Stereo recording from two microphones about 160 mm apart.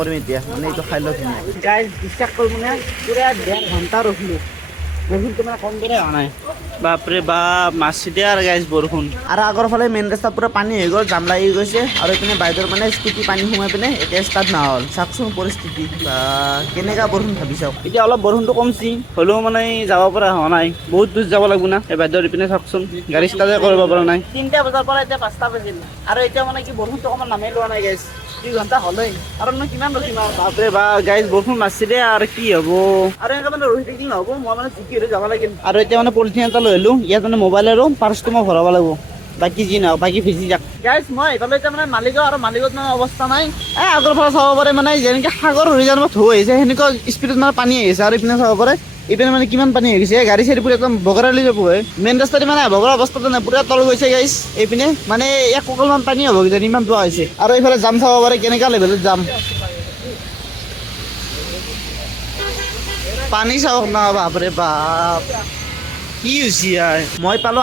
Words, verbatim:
এতিয়া মানে এইটো খাই লওঁ ধুনীয়া গাইজ বিশ্বাস কৰোঁ মানে পুৰা ডেৰ ঘণ্টা ৰখিলোঁ বৰষুণ তোমাৰ কম দৰে হোৱা নাই বাপৰে বাপ মাছি দিয়ে আৰু গাইজ বৰষুণ আৰু আগৰ ফালে মেইন ৰাস্তা পুৰা পানী হৈ গ'ল জাম লাগি গৈছে আৰু এইপিনে বাইদেউৰ মানে স্কুটি পানী সোমাই পিনে এতিয়া ষ্টাৰ্ট নহ'ল চাওকচোন পৰিস্থিতি বা কেনেকুৱা বৰষুণ ভাবি চাওক এতিয়া অলপ বৰষুণটো কমছি হ'লেও মানে যাব পৰা হোৱা নাই বহুত দূৰ যাব লাগিব না এই বাইদেউৰ ইপিনে চাওকচোন গাড়ী ষ্টাৰ্টে কৰিব পৰা নাই তিনিটা বজাৰ পৰা এতিয়া পাঁচটা বাজিল আৰু এতিয়া মানে কি বৰষুণটো অকণমান নামেই লোৱা নাই গাইজ দুই ঘণ্টা হ'লেই আৰু মই কিমান ৰখিম আৰু বাপৰে বা গাইজ বৰষুণ মাছি দিয়ে আৰু কি হ'ব আৰু এনেকৈ মানে ৰখি থাকিলে নহ'ব মই মানে জিকি হৈ যাব লাগিল আৰু এতিয়া মানে পলিথিন এটা লৈ আহিলোঁ ইয়াত মানে মোবাইল আৰু পাৰ্চটো মই ভৰাব লাগিব বাকী যি নহওক বাকী ভিজি যাক গাইজ মই এইফালে এতিয়া মানে মালিগাঁও আৰু মালিগাঁৱত মানে অৱস্থা নাই এই আগৰ ফালে চাব পাৰে মানে যেনেকৈ সাগৰ হৈ যায় ঢৌ আহিছে সেনেকুৱা স্পীডত মানে পানী আহিছে আৰু ইপিনে চাব পাৰে ইপিনে মানে কিমান পানী হৈ গৈছে গাড়ী চাড়ী পুৰা একদম বগৰালি যাব হয় মেইন ৰাস্তাতে মানে বগৰা অৱস্থাটো নাই পুৰা তল গৈছে গাইজ এইপিনে মানে এক কঁকালমান পানী হ'ব কিজানি ইমান যোৱা হৈছে আৰু এইফালে জাম চাব পাৰে কেনেকুৱা লেভেলত যাম পানী চাওক না বাপৰে বাপ কি হৈছে মই পালোঁ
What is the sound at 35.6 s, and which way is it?
Speech, 10° right (ahead or behind).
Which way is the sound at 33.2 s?
15° left (ahead or behind).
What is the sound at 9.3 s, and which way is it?
A man's voice, 10° right (ahead or behind).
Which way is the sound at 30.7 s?
5° right (ahead or behind).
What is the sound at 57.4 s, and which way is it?
A man's voice, 20° left (ahead or behind).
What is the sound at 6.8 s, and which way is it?
Speech, 5° right (ahead or behind).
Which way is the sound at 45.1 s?
5° left (ahead or behind).